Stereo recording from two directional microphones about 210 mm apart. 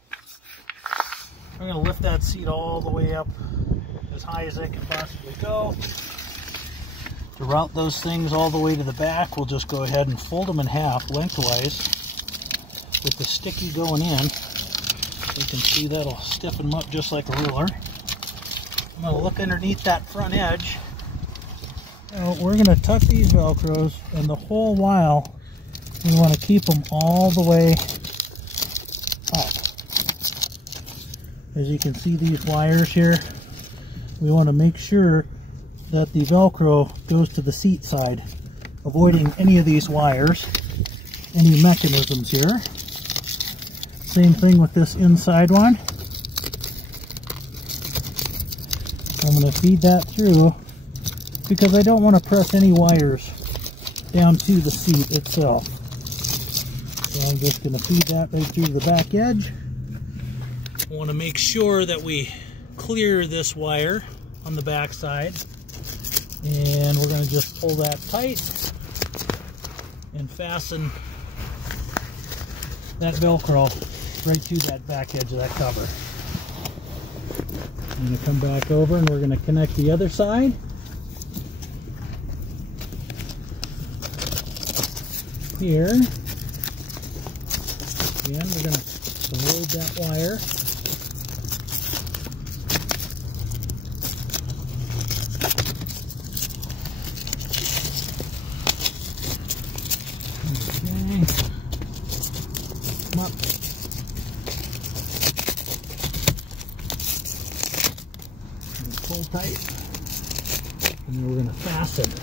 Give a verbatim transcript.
I'm going to lift that seat all the way up as high as I can possibly go. To route those things all the way to the back, we'll just go ahead and fold them in half lengthwise with the sticky going in. You can see that'll stiffen them up just like a ruler. I'm going to look underneath that front edge. Now we're going to tuck these Velcros, and the whole while we want to keep them all the way up. As you can see these wires here, we want to make sure that the Velcro goes to the seat side, avoiding any of these wires, any mechanisms here. Same thing with this inside one. I'm going to feed that through because I don't want to press any wires down to the seat itself. So I'm just going to feed that right through the back edge. I want to make sure that we clear this wire on the back side, and we're going to just pull that tight and fasten that Velcro right to that back edge of that cover. I'm going to come back over and we're going to connect the other side. Here. Again, we're going to avoid that wire. Okay. Come up. Pull tight. And then we're going to fasten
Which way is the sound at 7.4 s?
20° left (ahead or behind).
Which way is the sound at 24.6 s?
10° left (ahead or behind).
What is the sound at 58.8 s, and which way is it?
Speech, 50° left (ahead or behind).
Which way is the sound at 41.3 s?
25° left (ahead or behind).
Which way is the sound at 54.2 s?
30° left (ahead or behind).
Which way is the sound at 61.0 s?
35° left (ahead or behind).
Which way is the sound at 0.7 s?
5° left (ahead or behind).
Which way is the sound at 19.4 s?
15° left (ahead or behind).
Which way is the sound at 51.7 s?
30° left (ahead or behind).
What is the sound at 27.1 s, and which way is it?
Speech, 5° left (ahead or behind).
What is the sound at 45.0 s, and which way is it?
Speech, 30° left (ahead or behind).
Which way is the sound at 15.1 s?
Centre (ahead or behind).